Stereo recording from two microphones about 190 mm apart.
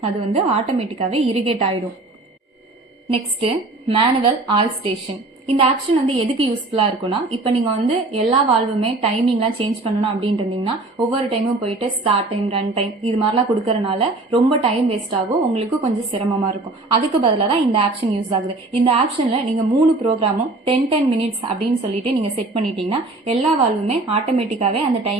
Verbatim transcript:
அது வந்து ஆட்டோமேட்டிக்காவே இரிகேட் ஆயிடும். Next manual oil station. இந்த ஆப்ஷன் வந்து எதுக்கு யூஸ்ஃபுல்லா இருக்கும்னா, இப்ப நீங்க வந்து எல்லா வால்வுமே டைமிங்லாம் சேஞ்ச் பண்ணணும் அப்படின்ட்டு இருந்தீங்கன்னா ஒவ்வொரு டைமும் போயிட்டு ஸ்டார்ட் டைம், ரன் டைம் இது மாதிரிலாம் கொடுக்கறதுனால ரொம்ப டைம் வேஸ்ட் ஆகும், உங்களுக்கு கொஞ்சம் சிரமமா இருக்கும். அதுக்கு பதிலாக தான் இந்த ஆப்ஷன் யூஸ் ஆகுது. இந்த ஆப்ஷன்ல நீங்க மூணு ப்ரோக்ராமும் டென் டென் மினிட்ஸ் அப்படின்னு சொல்லிட்டு நீங்க செட் பண்ணிட்டீங்கன்னா எல்லா வால்வுமே ஆட்டோமேட்டிக்காவே அந்த டைம்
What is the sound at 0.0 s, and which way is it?
A woman's voice, 30° right (ahead or behind).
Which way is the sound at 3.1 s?
30° right (ahead or behind).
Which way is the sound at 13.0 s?
30° right (ahead or behind).